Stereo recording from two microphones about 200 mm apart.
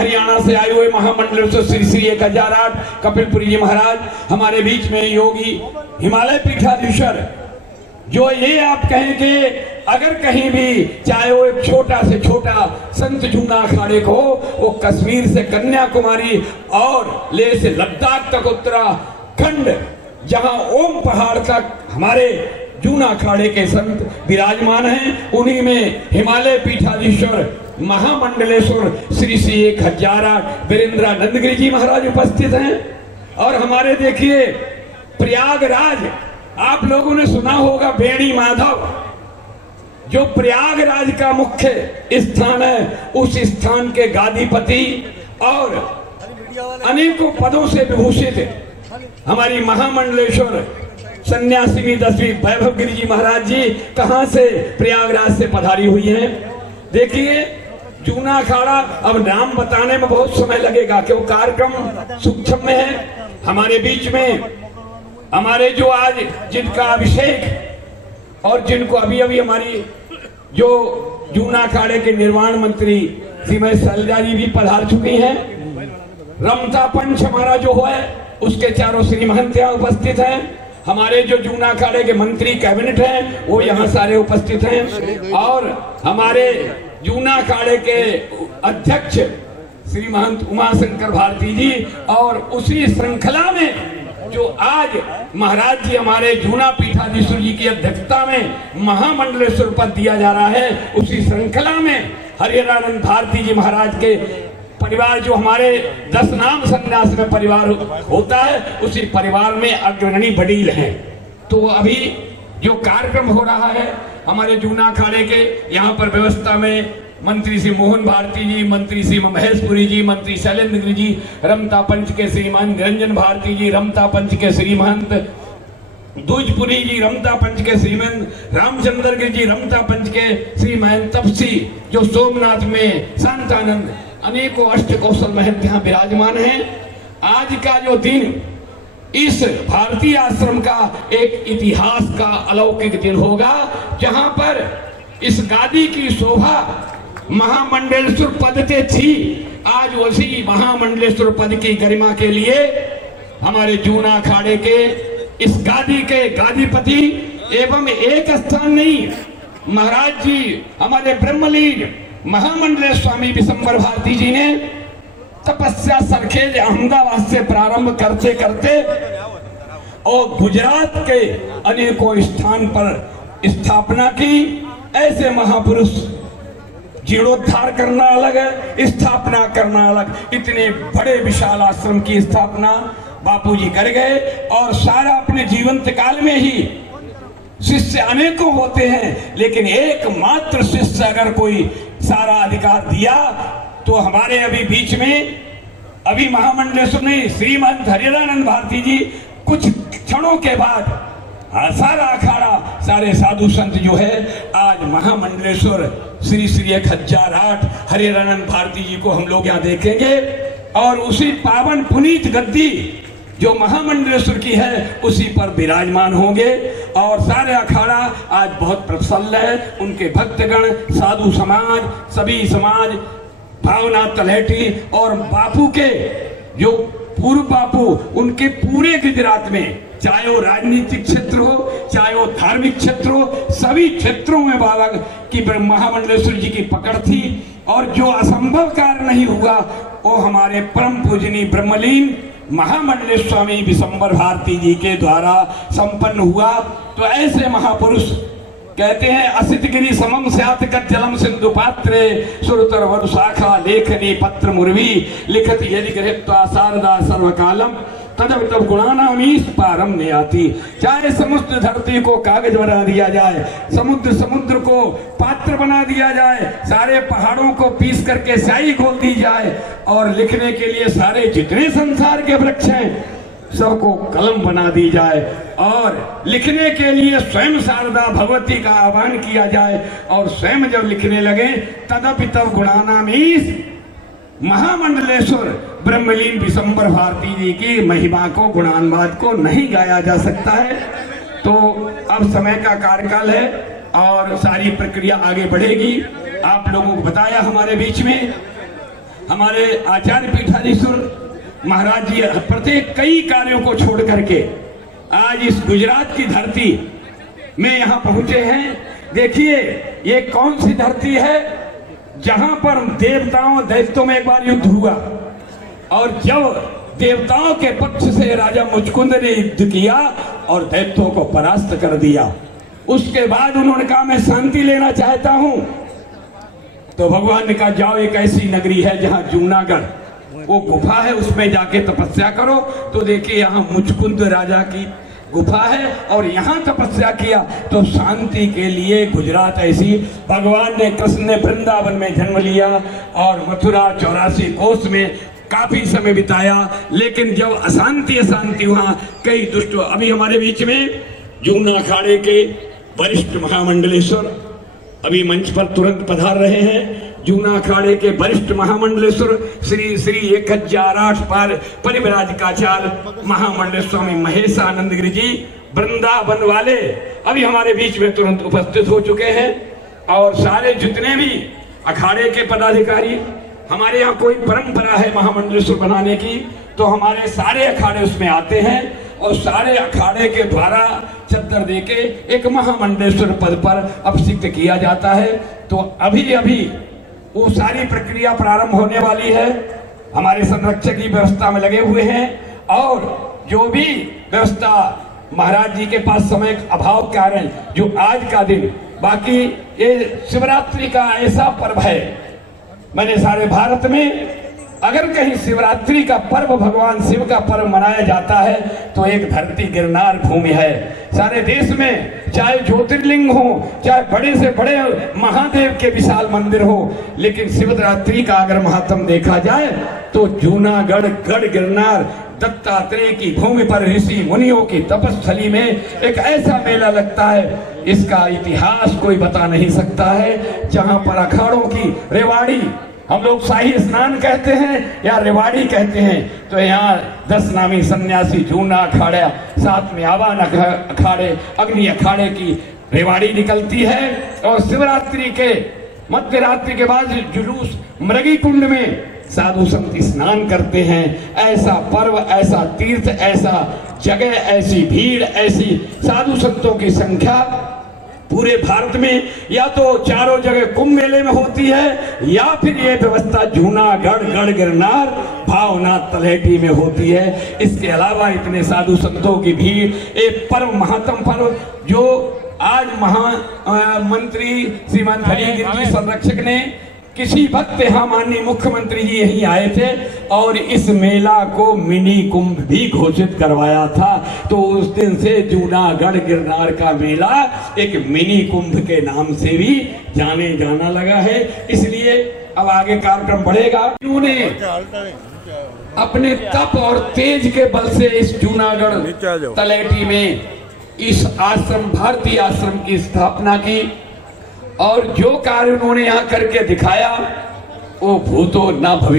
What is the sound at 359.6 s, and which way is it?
A man's voice, 10° right (ahead or behind).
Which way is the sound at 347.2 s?
60° left (ahead or behind).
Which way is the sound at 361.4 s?
60° right (ahead or behind).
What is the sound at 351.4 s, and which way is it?
A man's voice, 45° left (ahead or behind).